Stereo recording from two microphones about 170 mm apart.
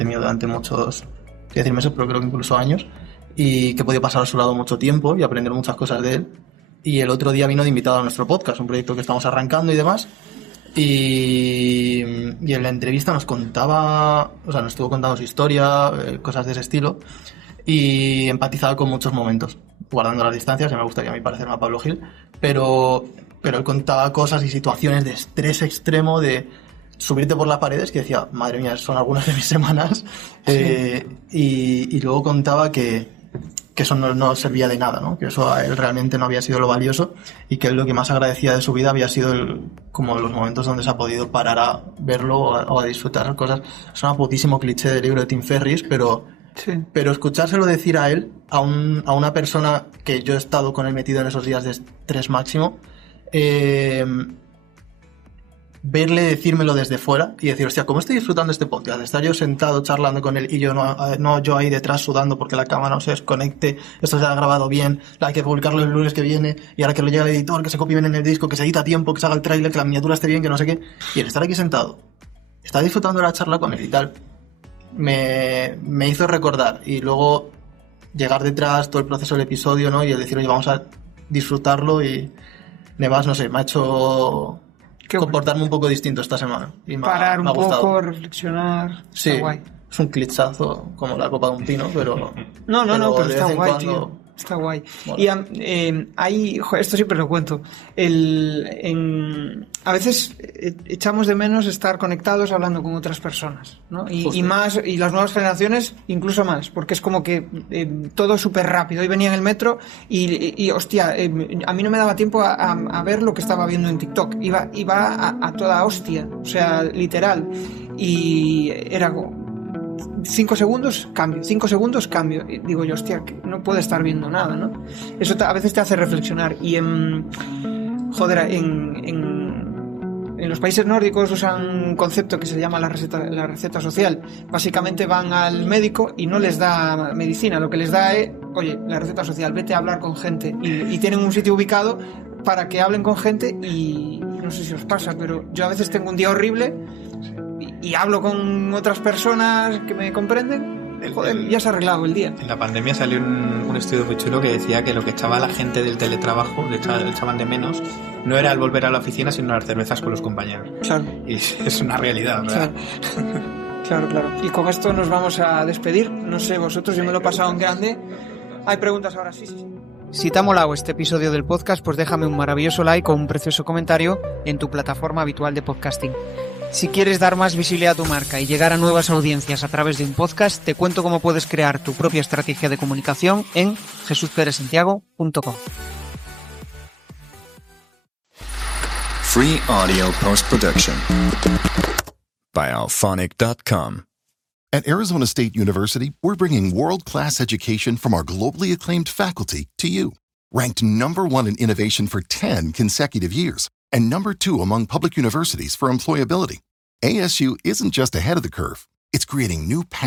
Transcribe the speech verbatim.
temido durante muchos, quiero decir meses, pero creo que incluso años, y que he podido pasar a su lado mucho tiempo y aprender muchas cosas de él. Y el otro día vino de invitado a nuestro podcast, un proyecto que estamos arrancando y demás. Y, y en la entrevista nos contaba, o sea, nos estuvo contando su historia, eh, cosas de ese estilo, y empatizaba con muchos momentos, guardando las distancias, que me gustaría a mí parecerme a Pablo Gil, pero, pero él contaba cosas y situaciones de estrés extremo, de subirte por las paredes, que decía, madre mía, son algunas de mis semanas, eh, sí. y, y luego contaba que que eso no, no servía de nada, ¿no? Que eso a él realmente no había sido lo valioso y que él lo que más agradecía de su vida había sido el, como los momentos donde se ha podido parar a verlo o a, o a disfrutar las cosas. Es un putísimo cliché del libro de Tim Ferriss, pero, sí. pero escuchárselo decir a él, a, un, a una persona que yo he estado con él metido en esos días de estrés máximo, eh, verle decírmelo desde fuera y decir, hostia, ¿cómo estoy disfrutando este podcast? De estar yo sentado charlando con él y yo no, no yo ahí detrás sudando porque la cámara no se desconecte, esto se ha grabado bien, hay que publicarlo el lunes que viene y ahora que lo llega el editor, que se copie bien en el disco, que se edita a tiempo, que se haga el tráiler, que la miniatura esté bien, que no sé qué. Y el estar aquí sentado, estar disfrutando de la charla con él y tal, me, me hizo recordar y luego llegar detrás, todo el proceso del episodio, ¿no? Y el decir, oye, vamos a disfrutarlo y además, no sé, me ha hecho... Qué comportarme bueno. un poco distinto esta semana. Y me Parar ha, me ha un gustado. poco, reflexionar. Sí, está guay. Es un clichazo como la copa de un pino, pero... No, no, pero no, pero está guay, cuando... tío. Está guay. Bueno. Y eh, hay... Joder, esto siempre lo cuento. El, en, a veces echamos de menos estar conectados hablando con otras personas, ¿no? Y, y más, y las nuevas generaciones incluso más, porque es como que eh, todo súper rápido. Hoy venía en el metro y, y hostia, eh, a mí no me daba tiempo a, a, a ver lo que estaba viendo en TikTok. Iba, iba a, a toda hostia, o sea, literal. Y era... cinco segundos, cambio, cinco segundos, cambio. Y digo yo, hostia, que no puedo estar viendo nada, ¿no? Eso te, a veces te hace reflexionar. Y en... Joder, en... en En los países nórdicos usan un concepto que se llama la receta, la receta social. Básicamente van al médico y no les da medicina, lo que les da es, oye, la receta social, vete a hablar con gente. Y, y tienen un sitio ubicado para que hablen con gente y no sé si os pasa, pero yo a veces tengo un día horrible y, y hablo con otras personas que me comprenden. Joder, ya se ha arreglado el día. En la pandemia salió un, un estudio muy chulo que decía que lo que echaba la gente del teletrabajo, le echaban de menos, no era el volver a la oficina, sino las cervezas con los compañeros. Claro. Y es una realidad, ¿verdad? Claro. claro, claro. Y con esto nos vamos a despedir. No sé, vosotros, yo me lo he pasado en grande. ¿Hay preguntas ahora? Sí, sí, sí. Si te ha molado este episodio del podcast, pues déjame un maravilloso like o un precioso comentario en tu plataforma habitual de podcasting. Si quieres dar más visibilidad a tu marca y llegar a nuevas audiencias a través de un podcast, te cuento cómo puedes crear tu propia estrategia de comunicación en jesús pérez santiago punto com. Free audio post-production by alphonic dot com. At Arizona State University, we're bringing world-class education from our globally acclaimed faculty to you. Ranked number one in innovation for ten consecutive years. And number two among public universities for employability. A S U isn't just ahead of the curve, it's creating new paths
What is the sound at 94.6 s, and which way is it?
Speech, centre (ahead or behind).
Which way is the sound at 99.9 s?
45° right (ahead or behind).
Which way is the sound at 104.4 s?
45° right (ahead or behind).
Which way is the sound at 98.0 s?
Centre (ahead or behind).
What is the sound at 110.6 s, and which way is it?
Speech, 45° right (ahead or behind).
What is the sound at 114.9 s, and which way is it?
Speech, 45° right (ahead or behind).